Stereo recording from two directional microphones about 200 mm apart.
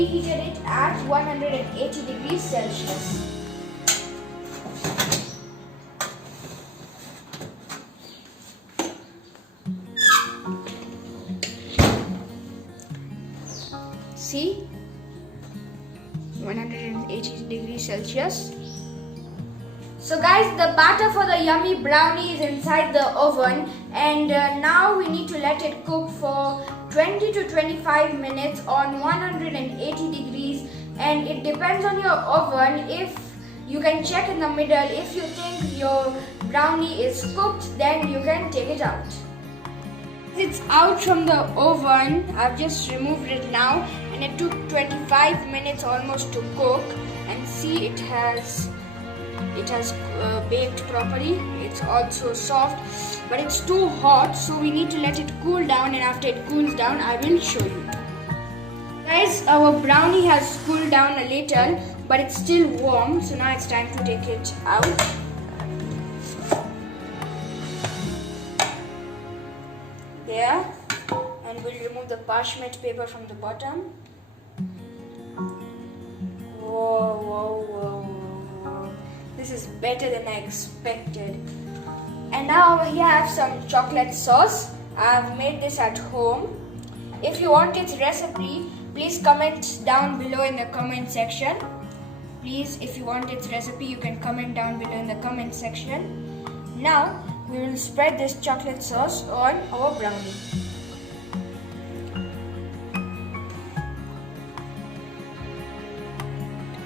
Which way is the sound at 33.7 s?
5° right (ahead or behind).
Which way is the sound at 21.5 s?
Centre (ahead or behind).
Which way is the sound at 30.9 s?
5° right (ahead or behind).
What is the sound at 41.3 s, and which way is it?
Speech, 50° right (ahead or behind).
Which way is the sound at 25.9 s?
Centre (ahead or behind).